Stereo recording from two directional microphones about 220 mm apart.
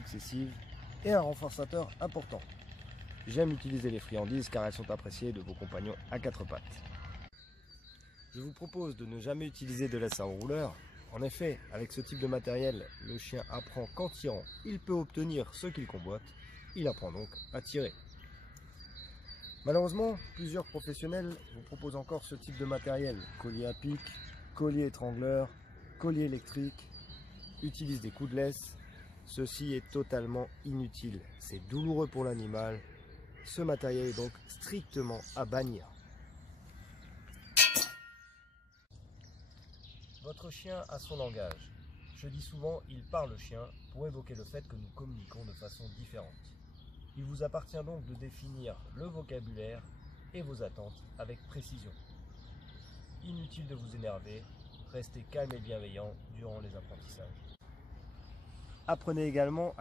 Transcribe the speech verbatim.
successives et un renforçateur important. J'aime utiliser les friandises car elles sont appréciées de vos compagnons à quatre pattes. Je vous propose de ne jamais utiliser de laisse à enrouleur. En effet, avec ce type de matériel, le chien apprend qu'en tirant, il peut obtenir ce qu'il convoite. Il apprend donc à tirer. Malheureusement, plusieurs professionnels vous proposent encore ce type de matériel. Collier à pic, collier étrangleur, collier électrique, utilisent des coups de laisse. Ceci est totalement inutile. C'est douloureux pour l'animal. Ce matériel est donc strictement à bannir. Votre chien a son langage. Je dis souvent, il parle chien pour évoquer le fait que nous communiquons de façon différente. Il vous appartient donc de définir le vocabulaire et vos attentes avec précision. Inutile de vous énerver, restez calme et bienveillant durant les apprentissages. Apprenez également à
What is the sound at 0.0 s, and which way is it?
Speech, centre (ahead or behind).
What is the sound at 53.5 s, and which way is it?
Speech, 5° left (ahead or behind).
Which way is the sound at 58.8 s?
Centre (ahead or behind).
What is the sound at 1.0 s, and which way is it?
Speech, 15° left (ahead or behind).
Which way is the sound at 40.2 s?
5° left (ahead or behind).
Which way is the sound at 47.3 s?
5° left (ahead or behind).